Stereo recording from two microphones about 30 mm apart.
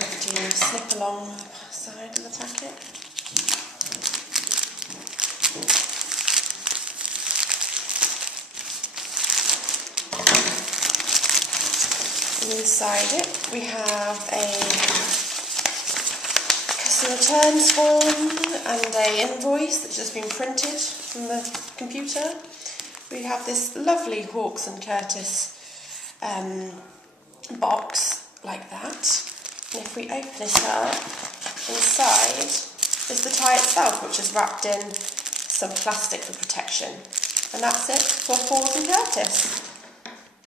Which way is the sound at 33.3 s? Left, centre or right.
Centre.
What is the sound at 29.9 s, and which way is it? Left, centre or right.
A woman's voice, centre.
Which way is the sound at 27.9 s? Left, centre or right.
Centre.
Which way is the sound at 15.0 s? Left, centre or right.
Centre.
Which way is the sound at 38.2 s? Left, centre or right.
Right.